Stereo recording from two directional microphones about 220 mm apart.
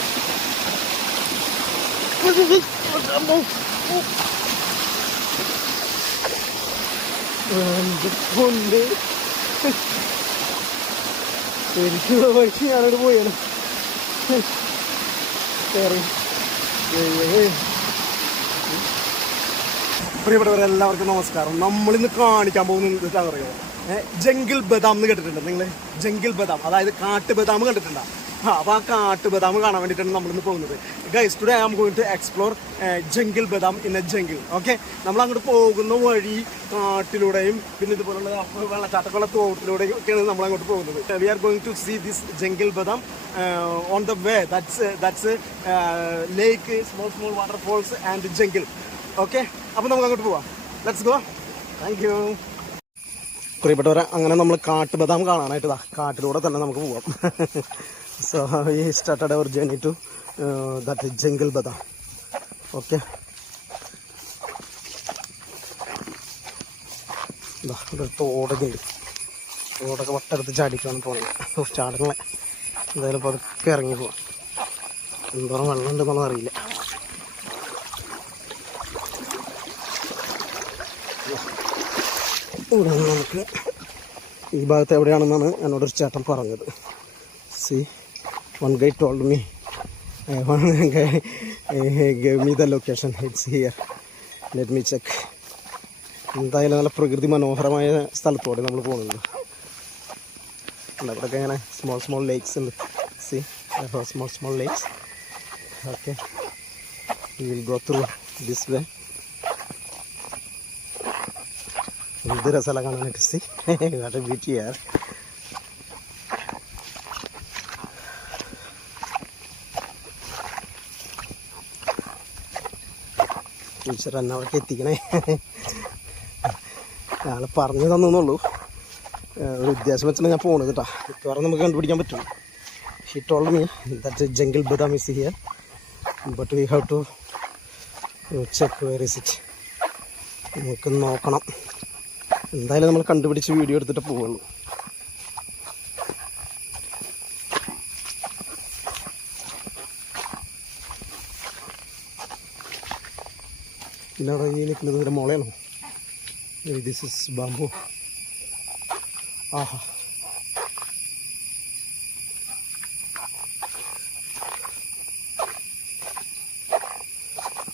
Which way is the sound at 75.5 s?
Centre (ahead or behind).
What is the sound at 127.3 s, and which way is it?
Speech, 5° left (ahead or behind).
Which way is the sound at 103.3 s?
Centre (ahead or behind).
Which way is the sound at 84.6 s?
10° left (ahead or behind).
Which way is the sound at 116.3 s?
10° right (ahead or behind).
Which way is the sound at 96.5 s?
5° left (ahead or behind).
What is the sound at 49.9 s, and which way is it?
Speech, centre (ahead or behind).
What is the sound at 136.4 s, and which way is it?
Speech, 5° left (ahead or behind).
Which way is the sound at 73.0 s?
Centre (ahead or behind).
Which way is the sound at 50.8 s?
25° right (ahead or behind).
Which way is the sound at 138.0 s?
20° right (ahead or behind).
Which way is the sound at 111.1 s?
15° right (ahead or behind).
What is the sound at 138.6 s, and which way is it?
Speech, centre (ahead or behind).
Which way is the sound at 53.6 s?
5° left (ahead or behind).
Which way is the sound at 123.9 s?
5° left (ahead or behind).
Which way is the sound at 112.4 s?
Centre (ahead or behind).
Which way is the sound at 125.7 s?
10° left (ahead or behind).